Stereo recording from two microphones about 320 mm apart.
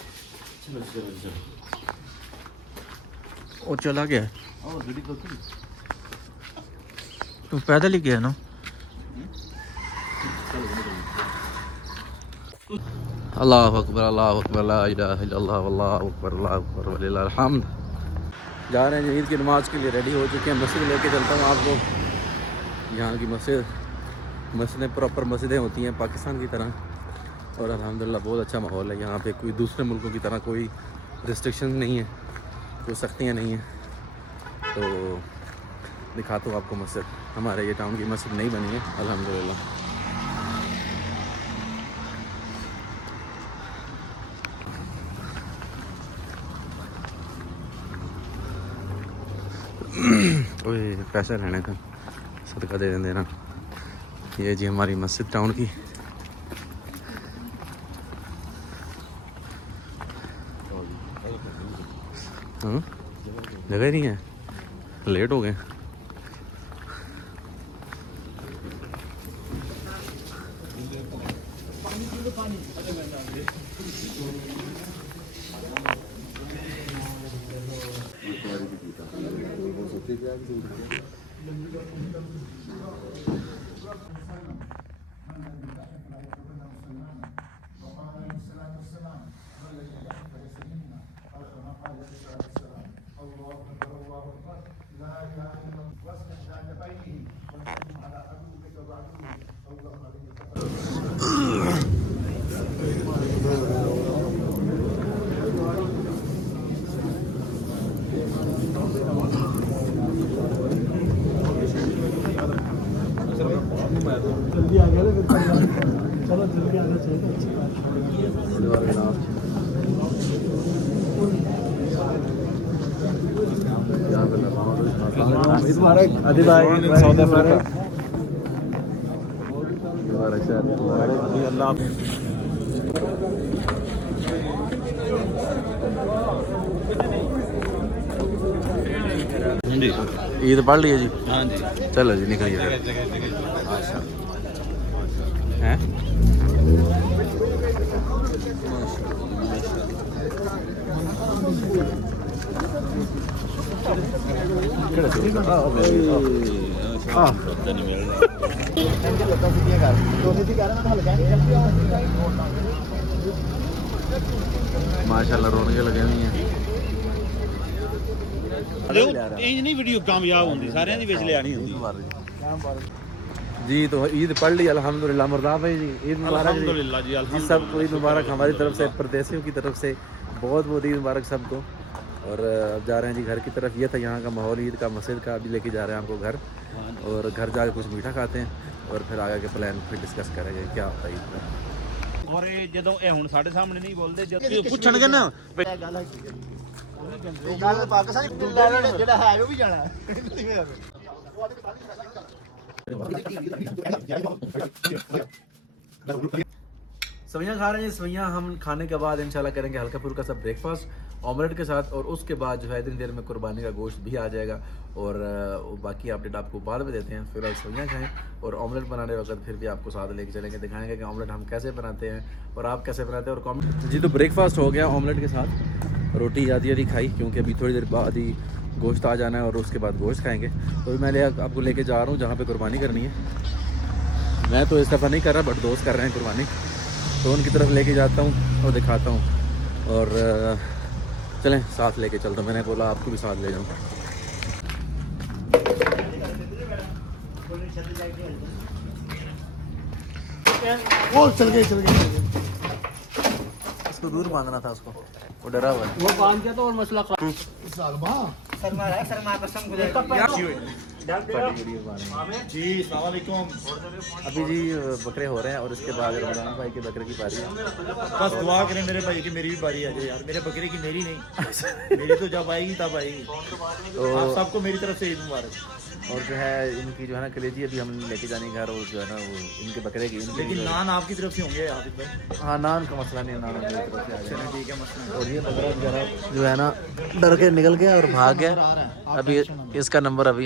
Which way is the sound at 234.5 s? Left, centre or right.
Centre.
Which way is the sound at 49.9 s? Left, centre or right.
Centre.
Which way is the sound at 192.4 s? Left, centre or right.
Right.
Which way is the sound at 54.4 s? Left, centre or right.
Centre.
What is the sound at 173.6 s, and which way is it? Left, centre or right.
A man's voice, centre.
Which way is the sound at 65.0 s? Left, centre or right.
Centre.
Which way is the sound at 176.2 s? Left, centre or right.
Centre.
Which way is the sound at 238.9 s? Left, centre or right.
Centre.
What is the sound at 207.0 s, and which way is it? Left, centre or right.
Speech, centre.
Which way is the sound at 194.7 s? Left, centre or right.
Centre.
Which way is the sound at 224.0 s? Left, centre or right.
Centre.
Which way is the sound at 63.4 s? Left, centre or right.
Centre.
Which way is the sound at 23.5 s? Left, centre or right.
Centre.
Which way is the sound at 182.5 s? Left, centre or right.
Centre.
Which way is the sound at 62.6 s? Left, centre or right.
Centre.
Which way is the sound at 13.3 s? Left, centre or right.
Centre.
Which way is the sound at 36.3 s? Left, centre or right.
Centre.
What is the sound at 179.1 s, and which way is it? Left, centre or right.
Speech, centre.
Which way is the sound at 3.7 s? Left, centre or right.
Centre.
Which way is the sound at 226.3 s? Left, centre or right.
Centre.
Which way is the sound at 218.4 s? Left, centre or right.
Centre.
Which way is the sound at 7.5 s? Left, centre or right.
Centre.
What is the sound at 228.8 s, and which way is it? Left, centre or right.
Speech, centre.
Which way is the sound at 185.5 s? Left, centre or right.
Centre.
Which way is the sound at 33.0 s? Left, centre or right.
Centre.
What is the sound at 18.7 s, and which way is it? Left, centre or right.
Speech, centre.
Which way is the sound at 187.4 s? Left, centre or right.
Centre.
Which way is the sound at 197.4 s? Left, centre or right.
Centre.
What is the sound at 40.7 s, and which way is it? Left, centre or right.
Vehicle, left.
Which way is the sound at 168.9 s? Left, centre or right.
Left.